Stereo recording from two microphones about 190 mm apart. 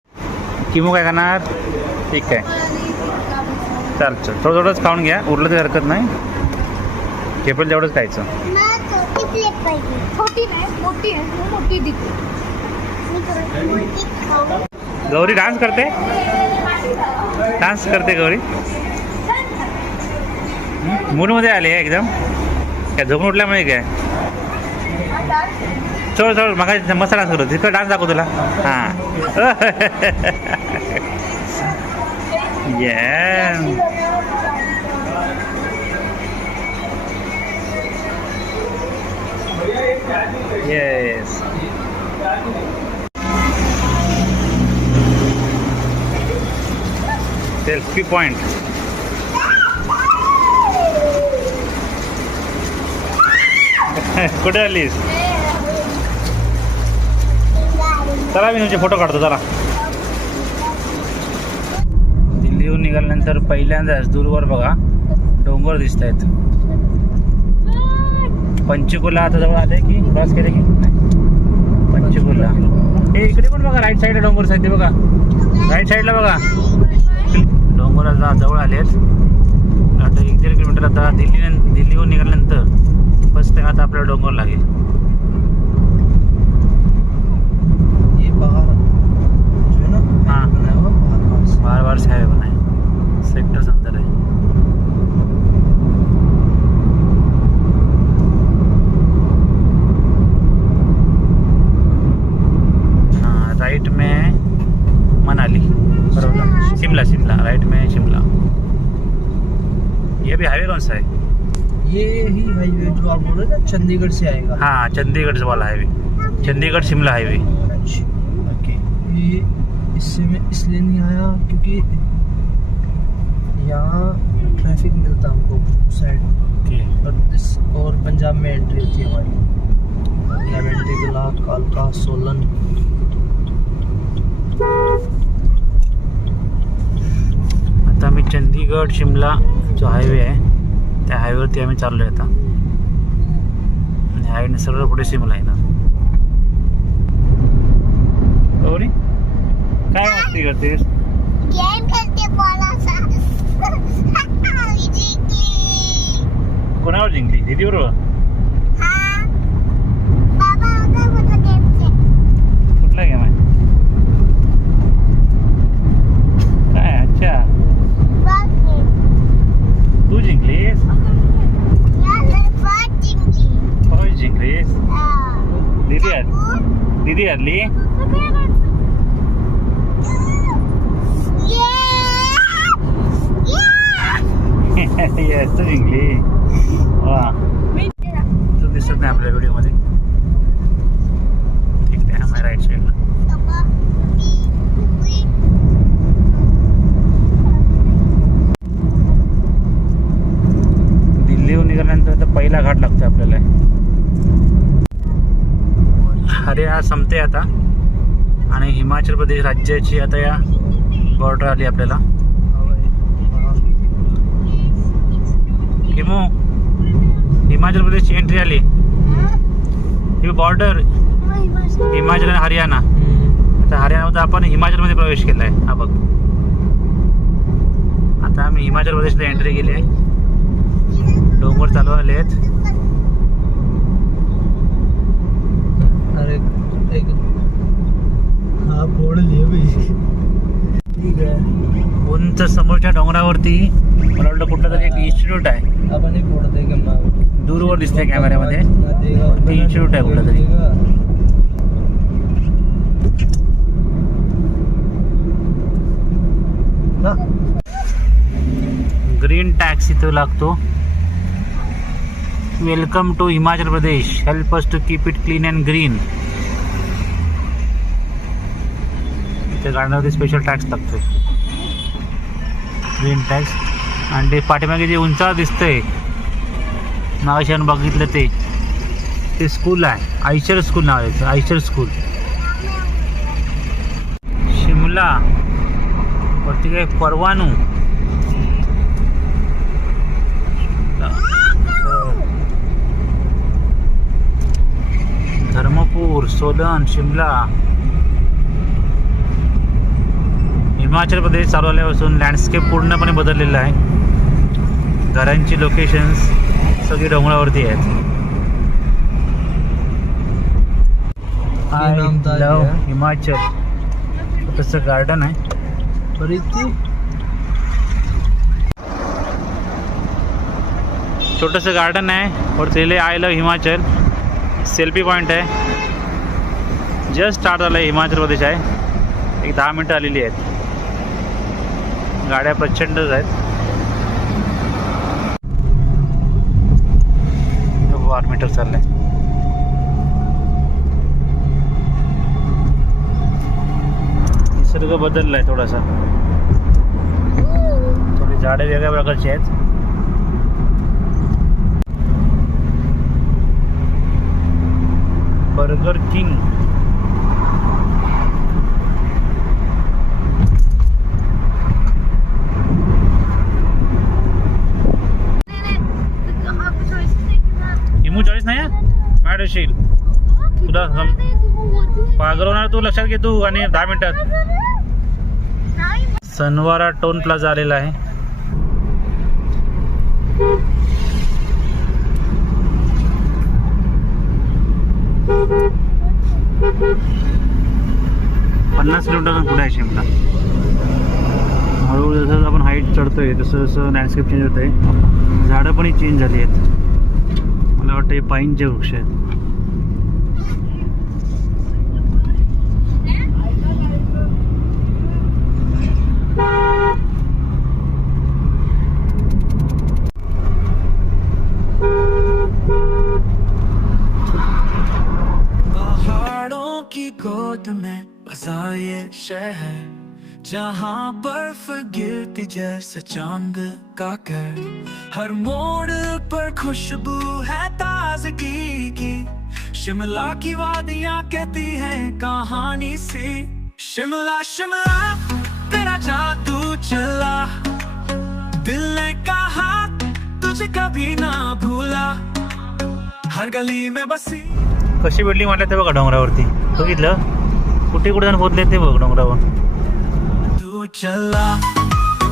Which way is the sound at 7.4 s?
15° right (ahead or behind).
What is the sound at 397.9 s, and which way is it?
Speech, 5° right (ahead or behind).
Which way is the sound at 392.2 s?
10° right (ahead or behind).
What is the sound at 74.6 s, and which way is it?
Speech, 20° left (ahead or behind).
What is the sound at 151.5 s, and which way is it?
A child's voice, 20° left (ahead or behind).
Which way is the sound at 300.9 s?
Centre (ahead or behind).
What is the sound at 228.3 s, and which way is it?
Speech, centre (ahead or behind).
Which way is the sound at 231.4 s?
Centre (ahead or behind).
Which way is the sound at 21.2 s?
10° right (ahead or behind).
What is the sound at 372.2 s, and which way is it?
Speech, 5° right (ahead or behind).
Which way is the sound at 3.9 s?
10° right (ahead or behind).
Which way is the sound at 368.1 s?
Centre (ahead or behind).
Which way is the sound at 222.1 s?
Centre (ahead or behind).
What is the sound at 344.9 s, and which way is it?
Speech, 30° right (ahead or behind).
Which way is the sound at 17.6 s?
5° right (ahead or behind).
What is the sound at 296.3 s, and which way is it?
Speech, 5° right (ahead or behind).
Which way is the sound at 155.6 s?
10° left (ahead or behind).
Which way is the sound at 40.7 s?
5° right (ahead or behind).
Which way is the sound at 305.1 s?
5° right (ahead or behind).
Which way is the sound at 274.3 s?
Centre (ahead or behind).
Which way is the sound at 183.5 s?
15° left (ahead or behind).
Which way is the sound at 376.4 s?
5° right (ahead or behind).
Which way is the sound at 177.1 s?
40° right (ahead or behind).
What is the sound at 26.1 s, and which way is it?
A man's voice, 5° right (ahead or behind).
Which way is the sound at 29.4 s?
10° right (ahead or behind).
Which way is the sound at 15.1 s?
5° right (ahead or behind).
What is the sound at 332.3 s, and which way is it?
Speech, 5° right (ahead or behind).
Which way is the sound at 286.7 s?
Centre (ahead or behind).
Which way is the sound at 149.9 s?
40° right (ahead or behind).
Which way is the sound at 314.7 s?
20° left (ahead or behind).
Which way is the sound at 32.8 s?
5° right (ahead or behind).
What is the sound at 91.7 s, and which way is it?
Speech, centre (ahead or behind).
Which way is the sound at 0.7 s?
20° right (ahead or behind).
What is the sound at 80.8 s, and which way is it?
Speech, centre (ahead or behind).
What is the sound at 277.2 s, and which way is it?
Speech, centre (ahead or behind).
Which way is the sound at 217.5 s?
Centre (ahead or behind).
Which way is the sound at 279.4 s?
15° right (ahead or behind).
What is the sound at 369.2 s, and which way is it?
Vehicle, 5° right (ahead or behind).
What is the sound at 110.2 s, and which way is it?
Vehicle, centre (ahead or behind).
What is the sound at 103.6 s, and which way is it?
Vehicle, centre (ahead or behind).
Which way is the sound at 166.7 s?
40° right (ahead or behind).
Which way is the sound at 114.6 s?
5° right (ahead or behind).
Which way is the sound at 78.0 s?
Centre (ahead or behind).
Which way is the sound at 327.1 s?
5° right (ahead or behind).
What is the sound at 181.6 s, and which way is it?
Baby cry, 15° left (ahead or behind).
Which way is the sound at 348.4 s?
10° right (ahead or behind).